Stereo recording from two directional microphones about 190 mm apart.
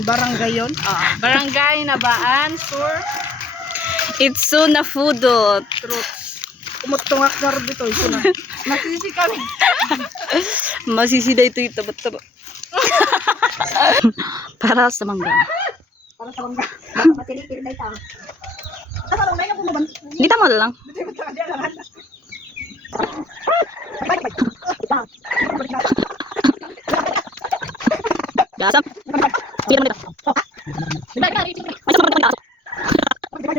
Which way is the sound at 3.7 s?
10° right (ahead or behind).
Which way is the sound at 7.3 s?
5° left (ahead or behind).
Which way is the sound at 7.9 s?
10° right (ahead or behind).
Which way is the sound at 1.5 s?
15° right (ahead or behind).